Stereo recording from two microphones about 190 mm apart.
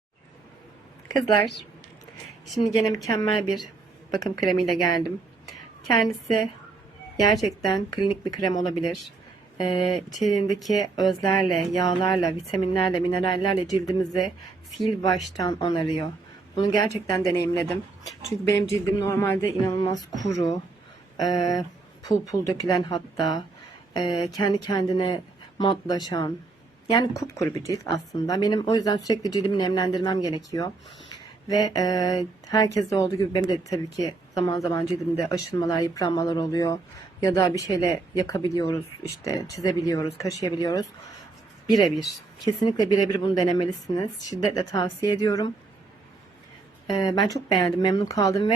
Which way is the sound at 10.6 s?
Centre (ahead or behind).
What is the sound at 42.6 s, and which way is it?
Speech, 20° left (ahead or behind).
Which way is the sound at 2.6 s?
20° left (ahead or behind).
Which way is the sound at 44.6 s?
20° left (ahead or behind).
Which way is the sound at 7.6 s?
20° left (ahead or behind).